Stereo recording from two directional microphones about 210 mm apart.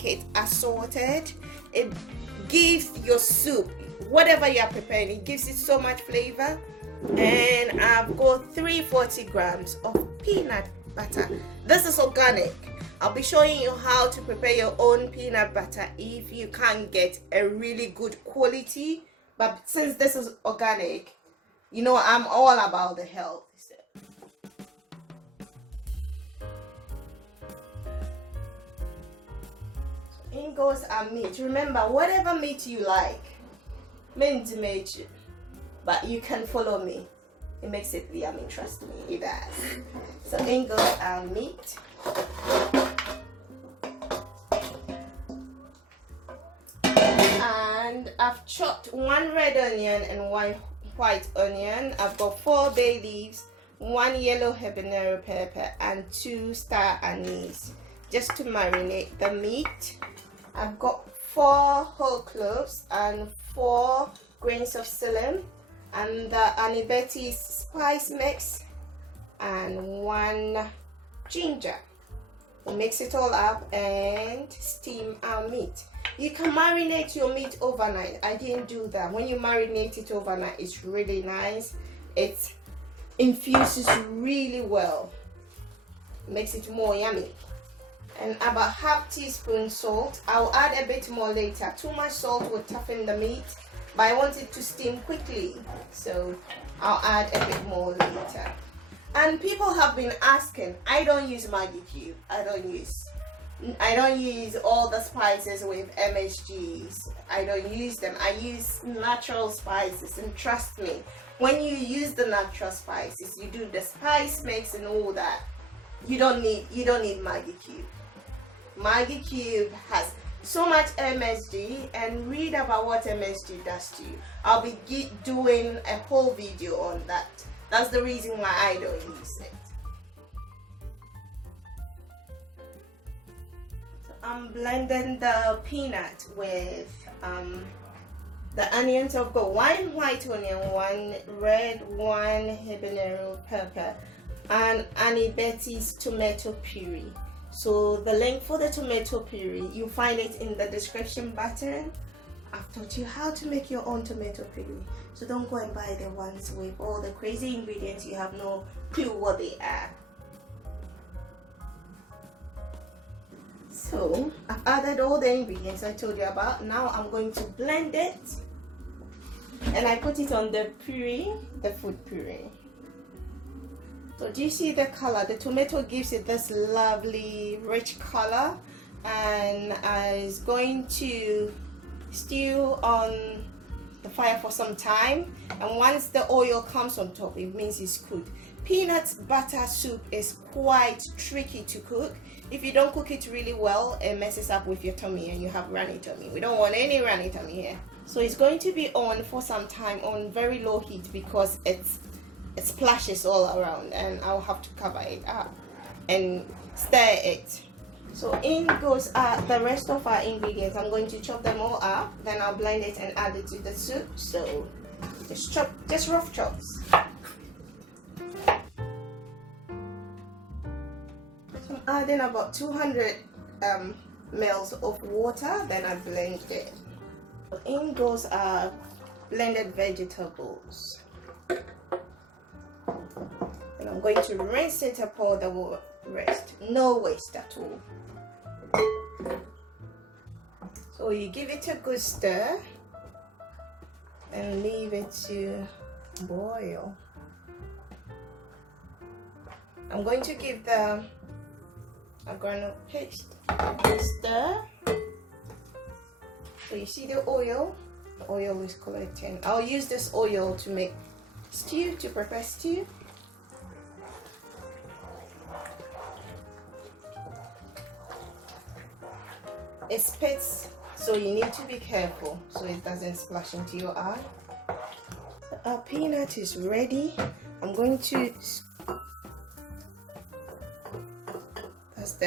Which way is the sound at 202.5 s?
30° right (ahead or behind).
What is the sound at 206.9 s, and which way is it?
A woman's voice, 35° right (ahead or behind).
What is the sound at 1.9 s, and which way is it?
Music, centre (ahead or behind).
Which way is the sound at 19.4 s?
20° right (ahead or behind).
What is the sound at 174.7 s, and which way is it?
A woman's voice, 25° right (ahead or behind).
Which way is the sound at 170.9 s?
25° left (ahead or behind).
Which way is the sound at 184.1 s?
35° right (ahead or behind).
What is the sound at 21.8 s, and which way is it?
Speech, centre (ahead or behind).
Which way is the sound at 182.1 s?
30° right (ahead or behind).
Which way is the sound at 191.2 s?
40° right (ahead or behind).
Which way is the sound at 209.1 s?
15° left (ahead or behind).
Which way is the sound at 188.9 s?
40° right (ahead or behind).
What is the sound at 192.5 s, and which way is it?
A woman's voice, 35° right (ahead or behind).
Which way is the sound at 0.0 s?
50° right (ahead or behind).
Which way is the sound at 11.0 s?
50° right (ahead or behind).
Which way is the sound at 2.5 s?
50° right (ahead or behind).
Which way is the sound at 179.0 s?
35° right (ahead or behind).